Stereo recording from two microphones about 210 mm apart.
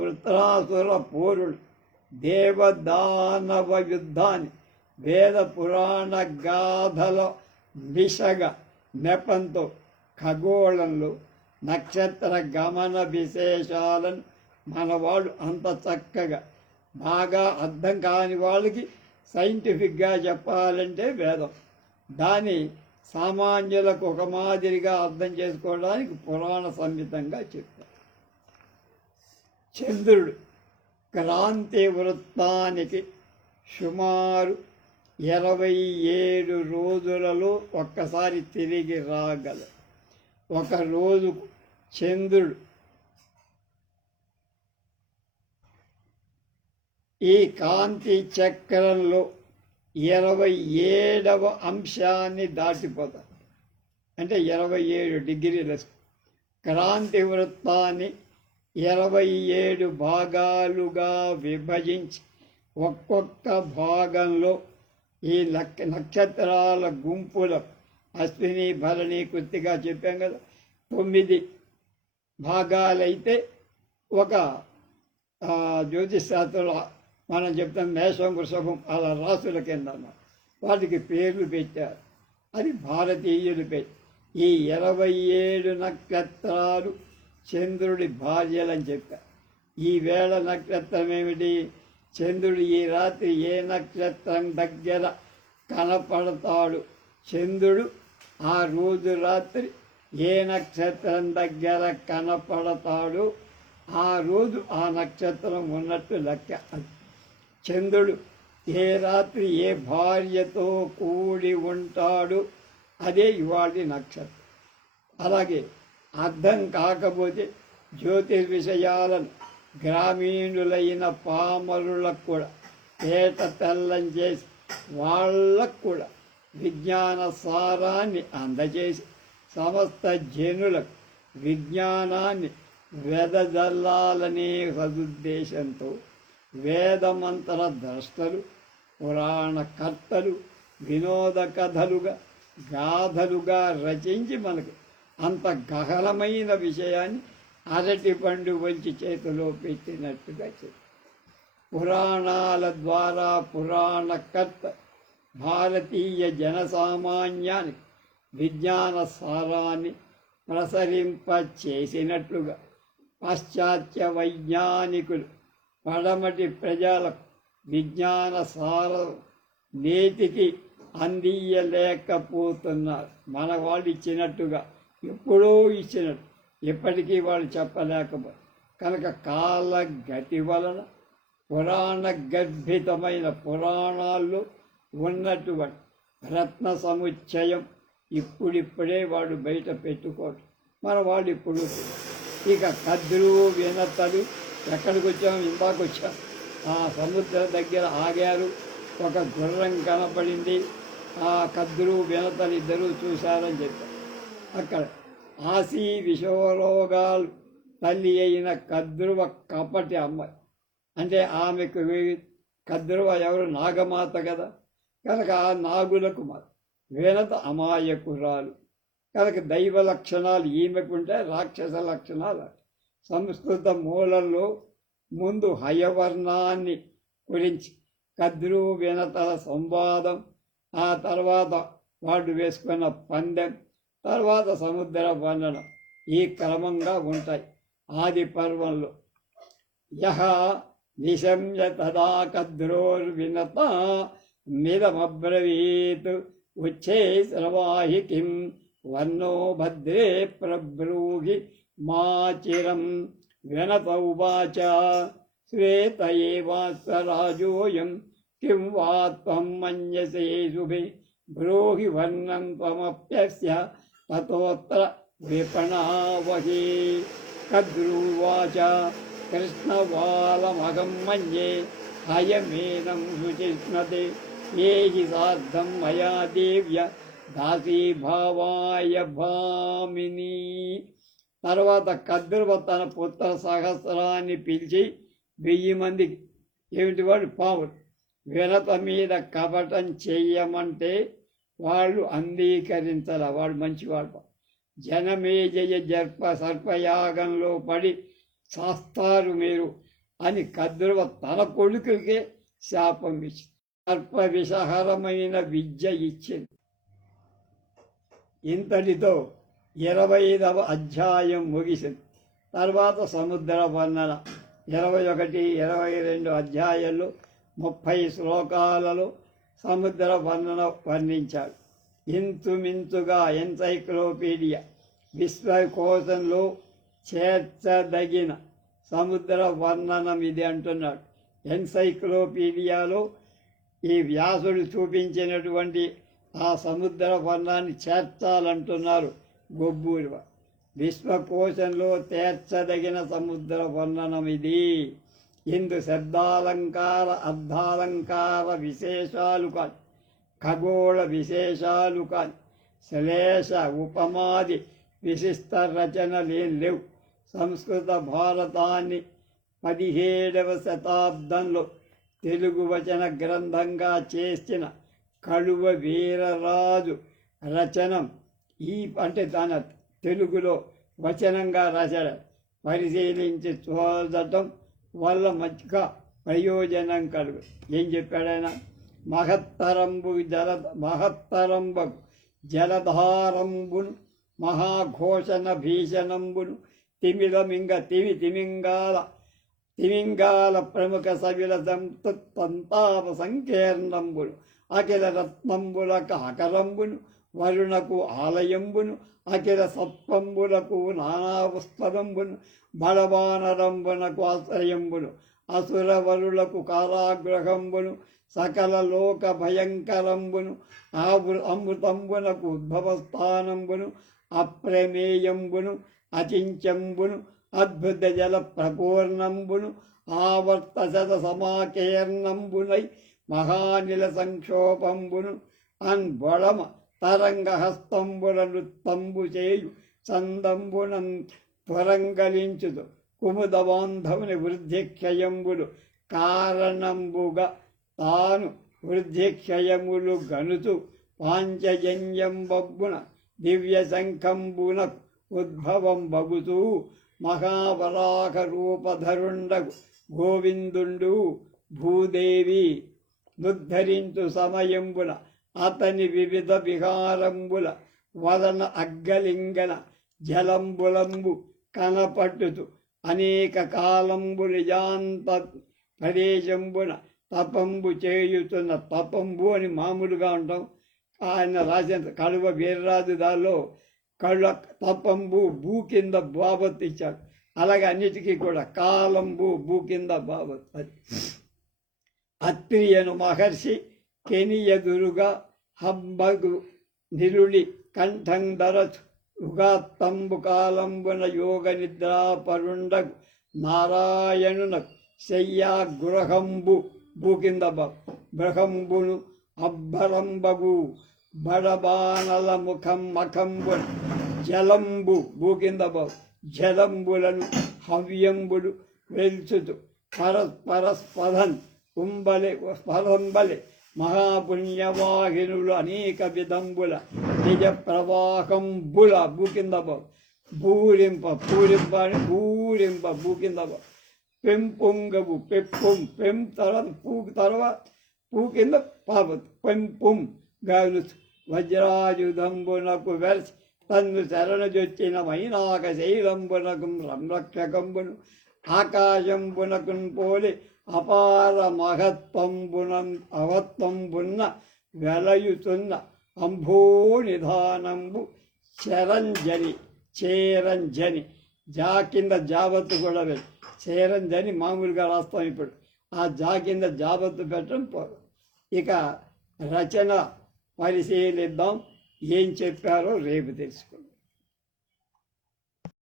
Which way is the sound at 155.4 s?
45° right (ahead or behind).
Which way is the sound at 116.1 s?
50° right (ahead or behind).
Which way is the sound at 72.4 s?
55° right (ahead or behind).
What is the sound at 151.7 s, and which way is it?
Mantra, 45° right (ahead or behind).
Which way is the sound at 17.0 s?
50° right (ahead or behind).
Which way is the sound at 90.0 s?
40° right (ahead or behind).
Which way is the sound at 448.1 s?
45° right (ahead or behind).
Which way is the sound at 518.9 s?
55° right (ahead or behind).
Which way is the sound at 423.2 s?
55° right (ahead or behind).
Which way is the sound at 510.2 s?
50° right (ahead or behind).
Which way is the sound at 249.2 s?
40° right (ahead or behind).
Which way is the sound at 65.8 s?
50° right (ahead or behind).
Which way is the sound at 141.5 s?
45° right (ahead or behind).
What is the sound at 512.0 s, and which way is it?
A man's voice, 50° right (ahead or behind).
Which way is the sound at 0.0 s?
50° right (ahead or behind).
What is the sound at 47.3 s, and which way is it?
Speech, 50° right (ahead or behind).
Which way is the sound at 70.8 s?
50° right (ahead or behind).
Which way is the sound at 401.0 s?
50° right (ahead or behind).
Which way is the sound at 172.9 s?
50° right (ahead or behind).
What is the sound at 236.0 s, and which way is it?
Mantra, 50° right (ahead or behind).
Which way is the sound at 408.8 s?
40° right (ahead or behind).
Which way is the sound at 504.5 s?
55° right (ahead or behind).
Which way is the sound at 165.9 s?
50° right (ahead or behind).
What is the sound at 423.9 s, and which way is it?
A man's voice, 45° right (ahead or behind).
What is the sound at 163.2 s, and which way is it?
Mantra, 50° right (ahead or behind).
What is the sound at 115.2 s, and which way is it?
Speech, 45° right (ahead or behind).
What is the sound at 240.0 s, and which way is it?
Mantra, 50° right (ahead or behind).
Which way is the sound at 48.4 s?
55° right (ahead or behind).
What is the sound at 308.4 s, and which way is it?
A man's voice, 45° right (ahead or behind).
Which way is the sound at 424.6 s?
45° right (ahead or behind).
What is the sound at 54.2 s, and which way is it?
Speech, 45° right (ahead or behind).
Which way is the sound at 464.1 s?
45° right (ahead or behind).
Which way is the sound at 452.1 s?
55° right (ahead or behind).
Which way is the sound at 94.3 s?
50° right (ahead or behind).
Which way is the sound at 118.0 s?
45° right (ahead or behind).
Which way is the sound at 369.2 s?
45° right (ahead or behind).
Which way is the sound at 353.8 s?
45° right (ahead or behind).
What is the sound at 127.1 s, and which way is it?
Mantra, 50° right (ahead or behind).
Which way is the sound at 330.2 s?
50° right (ahead or behind).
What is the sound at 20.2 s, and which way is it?
A man's voice, 40° right (ahead or behind).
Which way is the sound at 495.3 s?
50° right (ahead or behind).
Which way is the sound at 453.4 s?
50° right (ahead or behind).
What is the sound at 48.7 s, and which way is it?
Speech, 45° right (ahead or behind).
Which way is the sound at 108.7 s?
50° right (ahead or behind).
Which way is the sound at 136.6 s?
50° right (ahead or behind).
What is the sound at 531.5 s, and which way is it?
Speech, 45° right (ahead or behind).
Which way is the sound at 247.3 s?
45° right (ahead or behind).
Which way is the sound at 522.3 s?
50° right (ahead or behind).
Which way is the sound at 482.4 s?
40° right (ahead or behind).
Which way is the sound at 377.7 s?
45° right (ahead or behind).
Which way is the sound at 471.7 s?
50° right (ahead or behind).